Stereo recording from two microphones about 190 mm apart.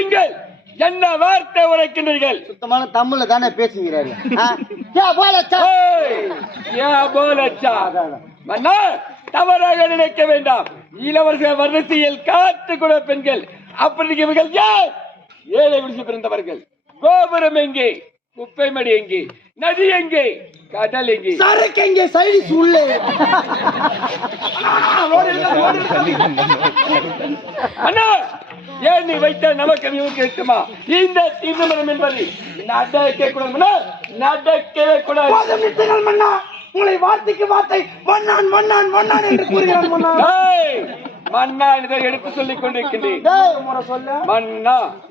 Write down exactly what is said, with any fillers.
என்ன வார்த்தை உரைக்கின்றீர்கள்? சுத்தமான தமிழ்ல தானே பேசுகிறாரு. தவறாக நினைக்க வேண்டாம். இளவரச வரிசையில் காத்து கூட பெண்கள் அப்படி இவர்கள் யார்? ஏழை விடுத்து பிறந்தவர்கள். கோபுரம் எங்கே? குப்பை மடி எங்கே? நதி எங்கே? கடல் எங்கே? சரக்கு எங்கே? சைஸ் உள்ளே. அண்ணா ஏன் நீ வைத்த நமக்கு இருக்குமா? இந்த தீர்மானம் என்பது நடக்க கூடாது, நடக்கவே கூடாது. உங்களை வார்த்தைக்கு வார்த்தை மன்னான் மன்னான் மன்னான் என்று கூறுகிறான். மன்னா மன்னா இதை எடுத்து சொல்லிக் கொண்டிருக்கின்றேன். மன்னா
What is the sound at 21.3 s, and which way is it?
A man's voice, 20° left (ahead or behind).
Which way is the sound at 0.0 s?
10° left (ahead or behind).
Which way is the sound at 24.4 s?
20° left (ahead or behind).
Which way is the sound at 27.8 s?
10° left (ahead or behind).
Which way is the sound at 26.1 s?
35° right (ahead or behind).